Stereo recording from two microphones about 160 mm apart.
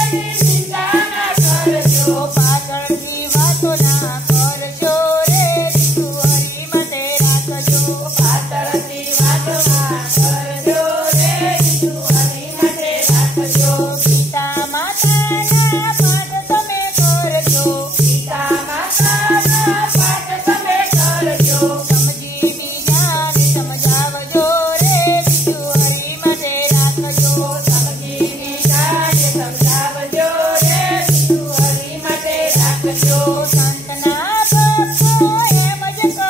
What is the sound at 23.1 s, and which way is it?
Music, 20° left (ahead or behind).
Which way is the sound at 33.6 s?
20° left (ahead or behind).